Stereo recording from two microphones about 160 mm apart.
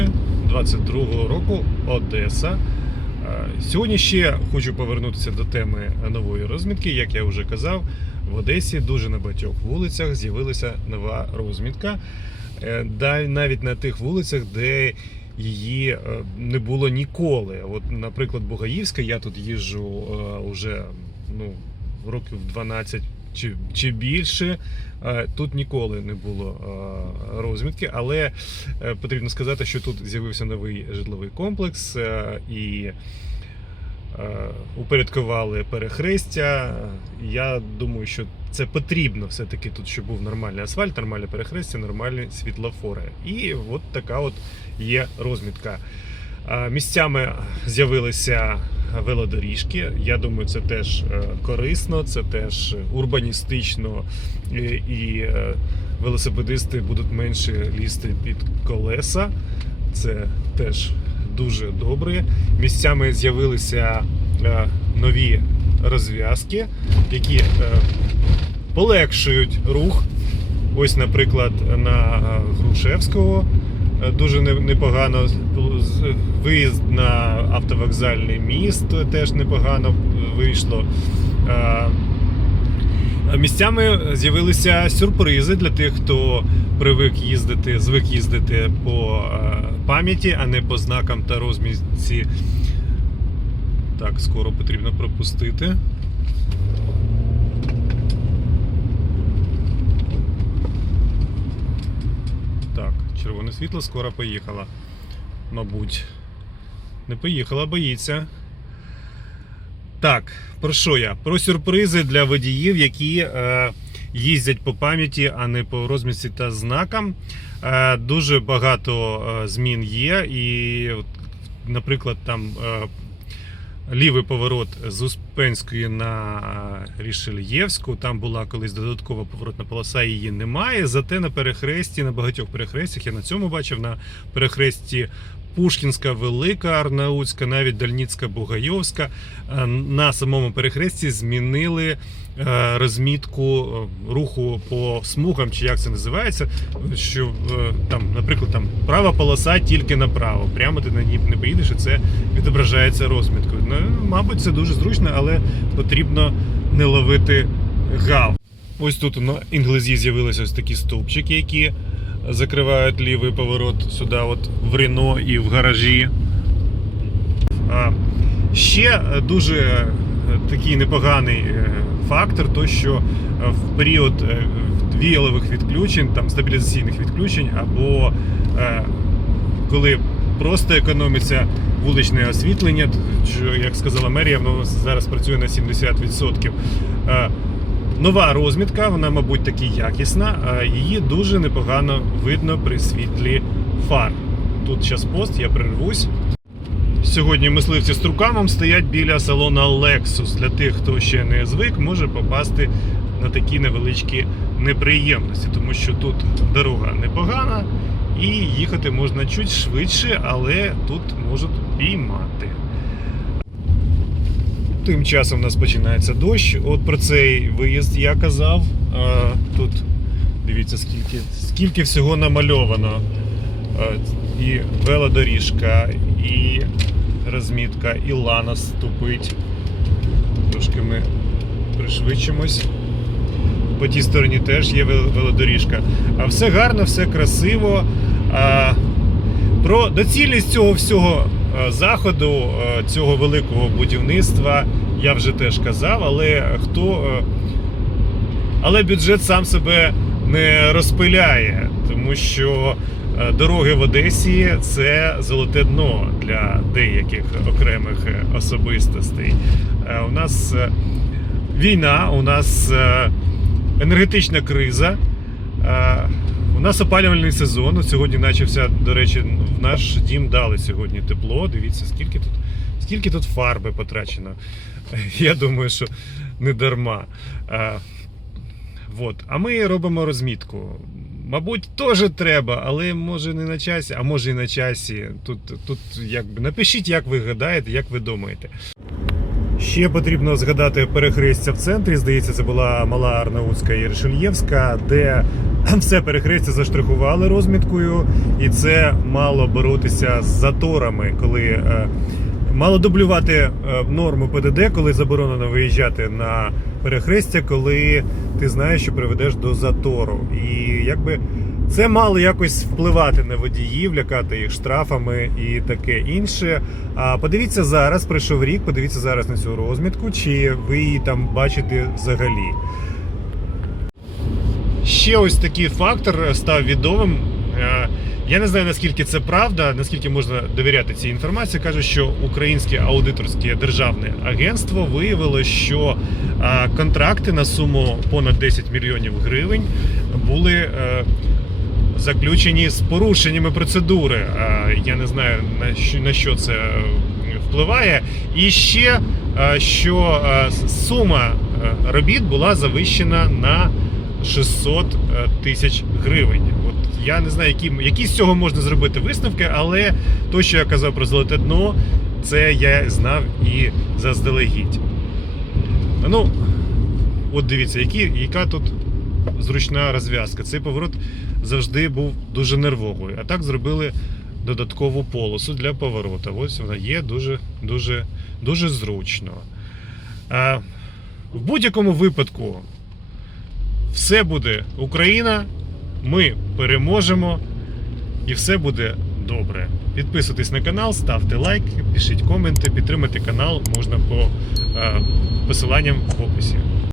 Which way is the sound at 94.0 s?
20° left (ahead or behind).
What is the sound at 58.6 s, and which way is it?
Speech, 15° left (ahead or behind).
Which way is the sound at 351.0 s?
5° left (ahead or behind).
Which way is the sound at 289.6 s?
10° left (ahead or behind).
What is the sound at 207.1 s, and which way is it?
Speech, 10° left (ahead or behind).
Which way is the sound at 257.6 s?
5° left (ahead or behind).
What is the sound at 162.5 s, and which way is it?
Speech, 10° left (ahead or behind).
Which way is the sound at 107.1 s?
10° left (ahead or behind).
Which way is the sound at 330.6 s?
5° left (ahead or behind).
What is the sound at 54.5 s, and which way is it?
Speech, 20° left (ahead or behind).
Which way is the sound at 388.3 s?
10° left (ahead or behind).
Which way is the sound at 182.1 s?
20° left (ahead or behind).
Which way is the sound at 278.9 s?
5° left (ahead or behind).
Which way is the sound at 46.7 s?
15° left (ahead or behind).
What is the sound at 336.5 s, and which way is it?
Speech, 10° left (ahead or behind).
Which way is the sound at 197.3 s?
10° left (ahead or behind).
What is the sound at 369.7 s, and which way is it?
Speech, 5° left (ahead or behind).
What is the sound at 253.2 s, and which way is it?
Speech, 5° left (ahead or behind).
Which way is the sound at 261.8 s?
10° left (ahead or behind).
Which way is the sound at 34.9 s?
15° left (ahead or behind).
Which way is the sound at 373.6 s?
10° left (ahead or behind).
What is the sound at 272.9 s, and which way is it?
Speech, 5° left (ahead or behind).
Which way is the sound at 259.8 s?
5° left (ahead or behind).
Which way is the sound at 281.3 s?
10° left (ahead or behind).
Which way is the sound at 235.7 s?
10° left (ahead or behind).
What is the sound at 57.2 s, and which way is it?
Speech, 20° left (ahead or behind).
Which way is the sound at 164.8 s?
20° left (ahead or behind).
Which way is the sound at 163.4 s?
15° left (ahead or behind).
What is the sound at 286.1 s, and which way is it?
A man's voice, 10° left (ahead or behind).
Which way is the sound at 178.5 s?
15° left (ahead or behind).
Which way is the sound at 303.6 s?
15° left (ahead or behind).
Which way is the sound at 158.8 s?
10° left (ahead or behind).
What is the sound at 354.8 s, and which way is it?
Speech, 5° left (ahead or behind).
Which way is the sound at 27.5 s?
15° left (ahead or behind).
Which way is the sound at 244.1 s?
10° left (ahead or behind).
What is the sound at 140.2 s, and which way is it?
Speech, 15° left (ahead or behind).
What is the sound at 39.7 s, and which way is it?
Speech, 15° left (ahead or behind).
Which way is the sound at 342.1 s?
10° left (ahead or behind).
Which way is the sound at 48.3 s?
15° left (ahead or behind).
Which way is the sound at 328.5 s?
5° left (ahead or behind).